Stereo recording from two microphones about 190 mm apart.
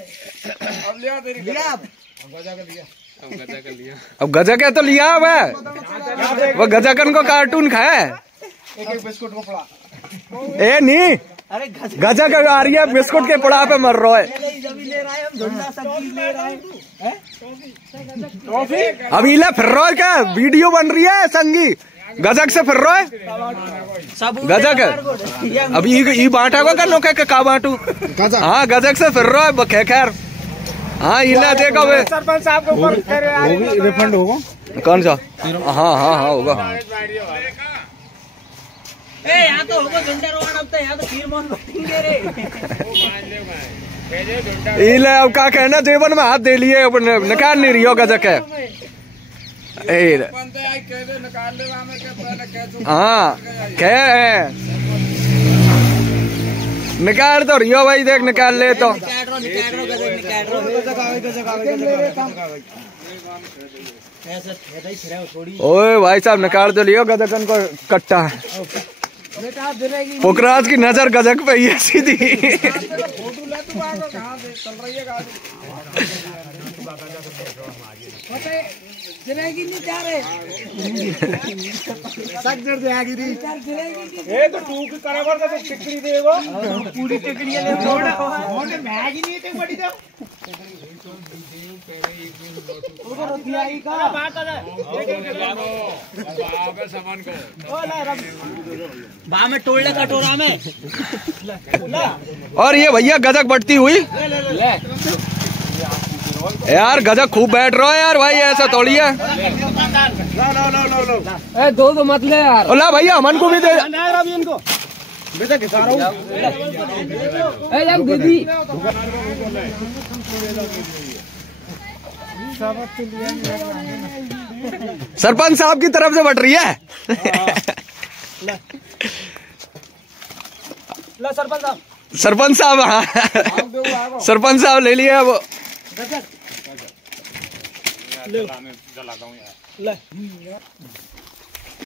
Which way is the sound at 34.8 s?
Centre (ahead or behind).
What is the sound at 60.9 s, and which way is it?
Speech, 40° right (ahead or behind).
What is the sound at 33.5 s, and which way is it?
Speech, 55° left (ahead or behind).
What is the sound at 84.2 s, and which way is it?
Speech, 30° right (ahead or behind).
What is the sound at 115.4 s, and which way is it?
Speech, 60° left (ahead or behind).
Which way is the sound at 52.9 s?
10° right (ahead or behind).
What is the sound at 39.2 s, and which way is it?
Speech, 55° left (ahead or behind).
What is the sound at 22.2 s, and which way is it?
Speech, 5° right (ahead or behind).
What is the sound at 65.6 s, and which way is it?
Speech, 10° right (ahead or behind).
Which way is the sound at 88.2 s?
5° right (ahead or behind).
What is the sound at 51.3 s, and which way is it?
Speech, 50° right (ahead or behind).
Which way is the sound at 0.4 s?
70° right (ahead or behind).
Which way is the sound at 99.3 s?
80° right.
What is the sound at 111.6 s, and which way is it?
Speech, 15° left (ahead or behind).